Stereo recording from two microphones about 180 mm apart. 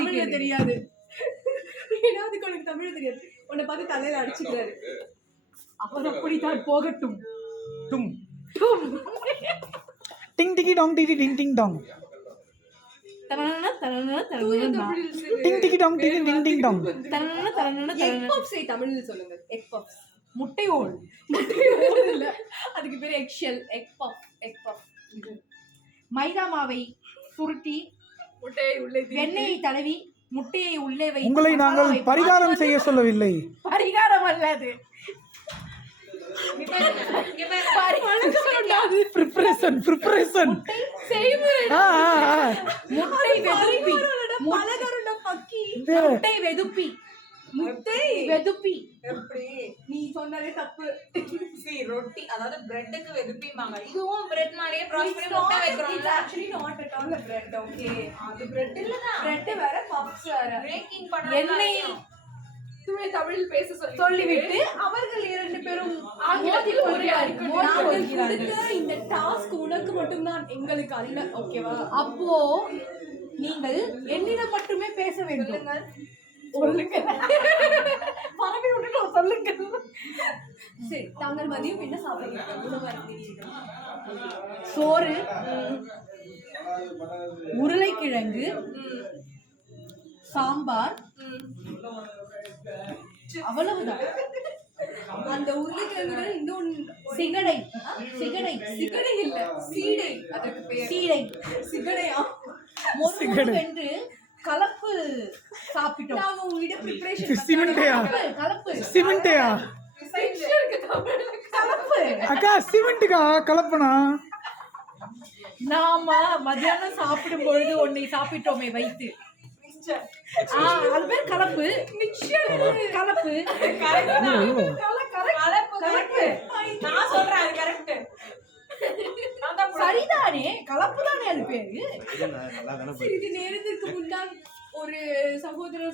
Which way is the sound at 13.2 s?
10° left (ahead or behind).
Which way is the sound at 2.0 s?
20° left (ahead or behind).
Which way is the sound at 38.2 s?
25° left (ahead or behind).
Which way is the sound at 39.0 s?
10° left (ahead or behind).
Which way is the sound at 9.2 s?
10° left (ahead or behind).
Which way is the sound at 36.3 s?
20° left (ahead or behind).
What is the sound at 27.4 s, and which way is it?
Speech, 10° left (ahead or behind).